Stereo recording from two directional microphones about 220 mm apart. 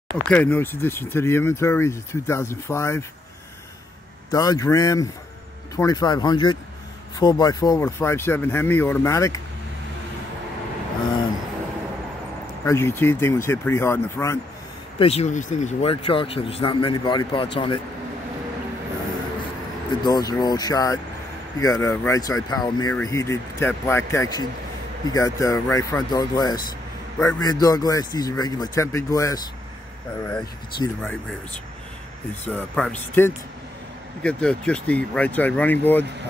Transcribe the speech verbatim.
Okay, notice addition to the inventory is a two thousand five Dodge Ram twenty-five hundred four by four with a five point seven Hemi automatic. Um, as you can see, the thing was hit pretty hard in the front. Basically, this thing is a work truck, so there's not many body parts on it. Uh, the doors are all shot. You got a right side power mirror, heated, tap black textured. You got the right front door glass, right rear door glass. These are regular tempered glass. Uh, as you can see, the right rear is, is uh, privacy tint. You got the just the right side running board.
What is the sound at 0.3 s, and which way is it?
Speech, 10° left (ahead or behind).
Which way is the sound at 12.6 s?
10° left (ahead or behind).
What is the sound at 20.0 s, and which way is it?
A man's voice, 20° left (ahead or behind).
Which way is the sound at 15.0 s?
25° left (ahead or behind).